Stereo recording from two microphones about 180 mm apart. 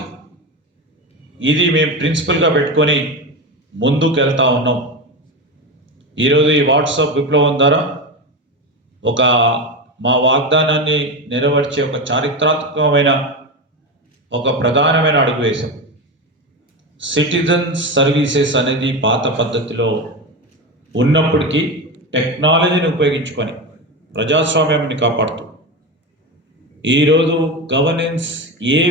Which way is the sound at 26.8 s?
90° right.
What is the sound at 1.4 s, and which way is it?
Speech, 90° right.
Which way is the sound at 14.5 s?
90° right.